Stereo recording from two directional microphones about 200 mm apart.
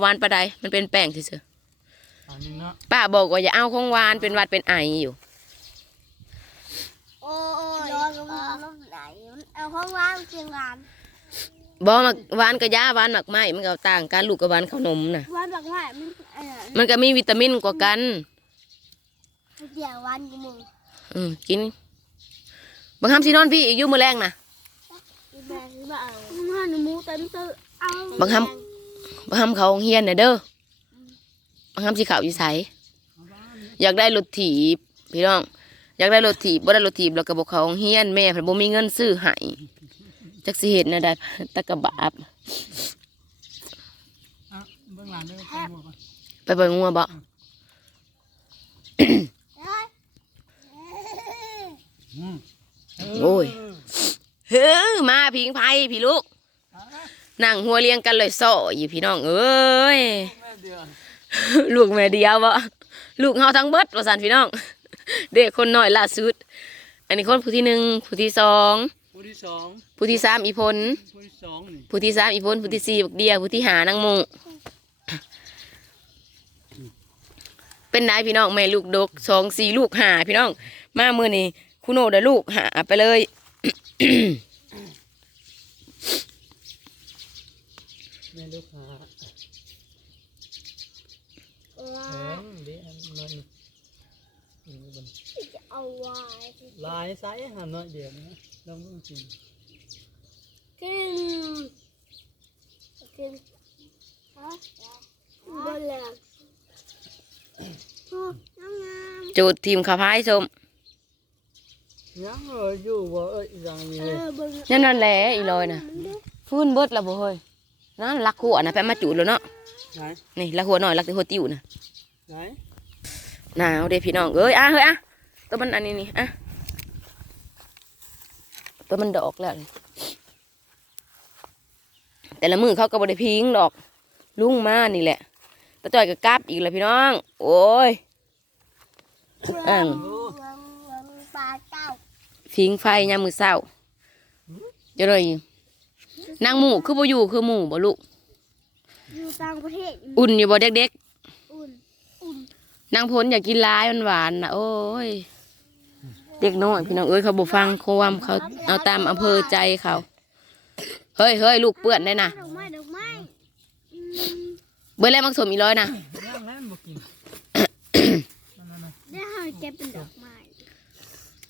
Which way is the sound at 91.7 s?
25° right (ahead or behind).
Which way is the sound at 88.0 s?
55° right (ahead or behind).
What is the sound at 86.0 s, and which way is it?
Dog, centre (ahead or behind).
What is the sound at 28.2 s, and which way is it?
Speech, centre (ahead or behind).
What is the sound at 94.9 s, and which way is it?
Speech, 55° right (ahead or behind).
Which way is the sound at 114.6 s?
20° right (ahead or behind).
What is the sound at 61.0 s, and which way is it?
Speech, centre (ahead or behind).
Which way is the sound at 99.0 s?
55° right (ahead or behind).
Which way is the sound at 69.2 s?
50° right (ahead or behind).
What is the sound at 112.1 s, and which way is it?
Speech, 25° right (ahead or behind).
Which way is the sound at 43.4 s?
55° right (ahead or behind).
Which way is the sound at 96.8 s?
40° right (ahead or behind).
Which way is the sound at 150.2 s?
5° left (ahead or behind).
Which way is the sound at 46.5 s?
Centre (ahead or behind).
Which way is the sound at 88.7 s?
35° right (ahead or behind).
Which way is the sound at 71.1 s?
50° right (ahead or behind).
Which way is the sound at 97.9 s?
55° right (ahead or behind).